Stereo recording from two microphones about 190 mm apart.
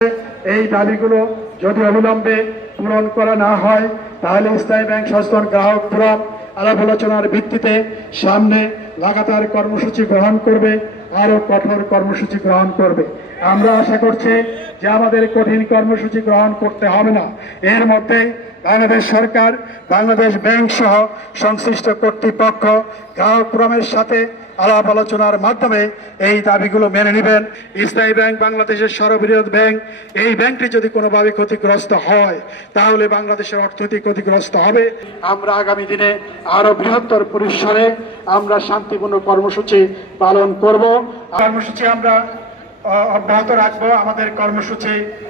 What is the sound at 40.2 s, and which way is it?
A man's voice, 25° left (ahead or behind).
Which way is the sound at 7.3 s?
35° left (ahead or behind).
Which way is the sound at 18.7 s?
90° left.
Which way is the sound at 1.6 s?
Centre (ahead or behind).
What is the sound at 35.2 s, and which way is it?
A man's voice, 30° left (ahead or behind).